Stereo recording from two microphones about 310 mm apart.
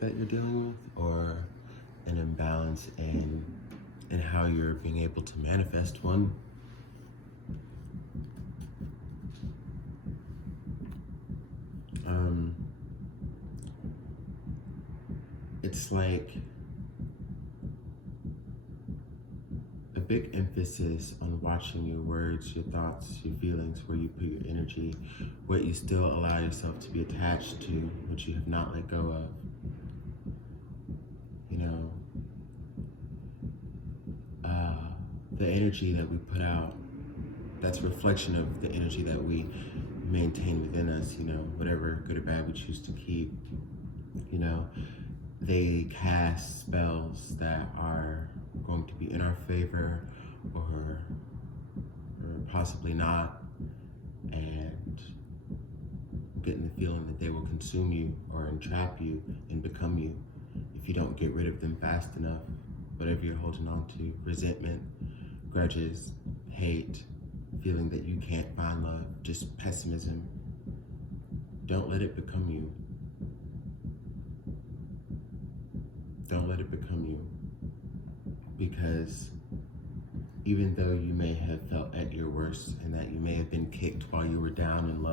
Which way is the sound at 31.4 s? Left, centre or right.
Left.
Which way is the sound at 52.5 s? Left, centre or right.
Left.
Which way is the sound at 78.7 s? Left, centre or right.
Left.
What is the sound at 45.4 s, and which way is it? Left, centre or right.
Speech, left.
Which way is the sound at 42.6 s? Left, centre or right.
Left.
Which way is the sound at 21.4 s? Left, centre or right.
Left.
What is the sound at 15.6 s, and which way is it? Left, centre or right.
Speech, left.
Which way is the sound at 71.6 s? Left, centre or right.
Left.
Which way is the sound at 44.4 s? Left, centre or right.
Left.